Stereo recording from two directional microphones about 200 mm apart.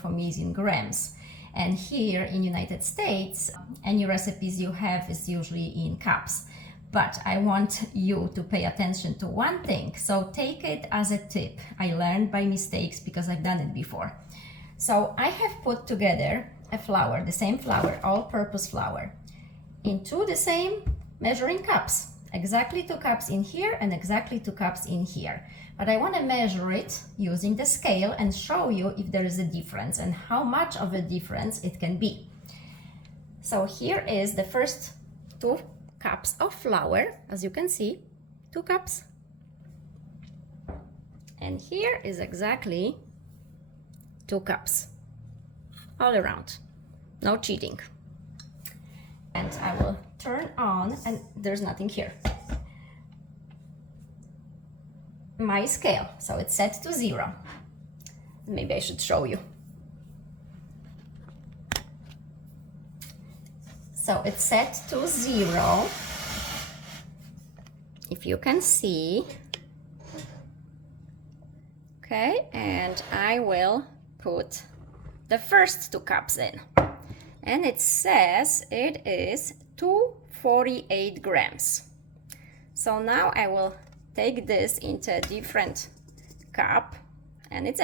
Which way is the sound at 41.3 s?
35° right (ahead or behind).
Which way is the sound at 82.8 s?
50° right (ahead or behind).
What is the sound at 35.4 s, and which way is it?
A woman's voice, 45° right (ahead or behind).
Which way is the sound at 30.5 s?
15° right (ahead or behind).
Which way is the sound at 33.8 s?
15° right (ahead or behind).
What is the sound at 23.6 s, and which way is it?
A woman's voice, 15° right (ahead or behind).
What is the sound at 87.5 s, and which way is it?
Speech, 50° right (ahead or behind).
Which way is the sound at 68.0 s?
55° right (ahead or behind).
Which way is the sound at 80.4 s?
45° right (ahead or behind).